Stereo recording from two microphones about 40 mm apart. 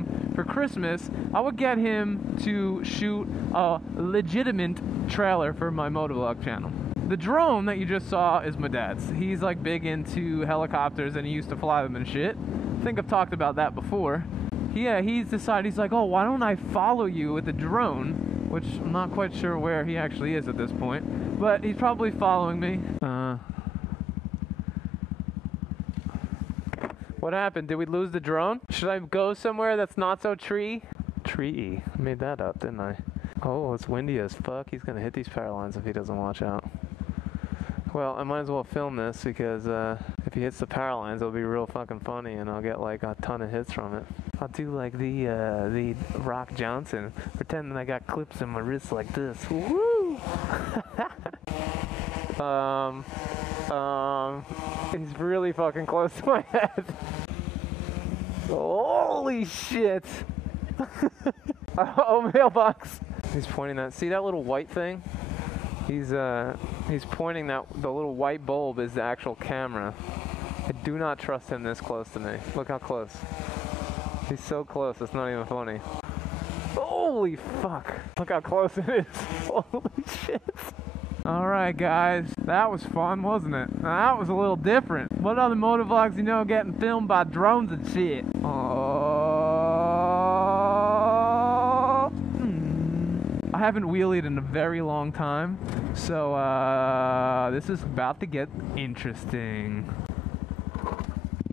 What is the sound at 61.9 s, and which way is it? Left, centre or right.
Speech, centre.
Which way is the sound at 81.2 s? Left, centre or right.
Centre.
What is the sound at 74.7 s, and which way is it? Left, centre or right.
Speech, centre.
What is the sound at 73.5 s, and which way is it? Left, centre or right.
Vehicle, centre.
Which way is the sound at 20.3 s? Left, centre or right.
Centre.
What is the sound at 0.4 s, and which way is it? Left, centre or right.
Speech, centre.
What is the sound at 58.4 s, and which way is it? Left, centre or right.
Speech, centre.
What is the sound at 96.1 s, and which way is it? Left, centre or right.
Speech, centre.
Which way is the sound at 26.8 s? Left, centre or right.
Centre.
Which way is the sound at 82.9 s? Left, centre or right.
Centre.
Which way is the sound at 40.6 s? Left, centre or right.
Centre.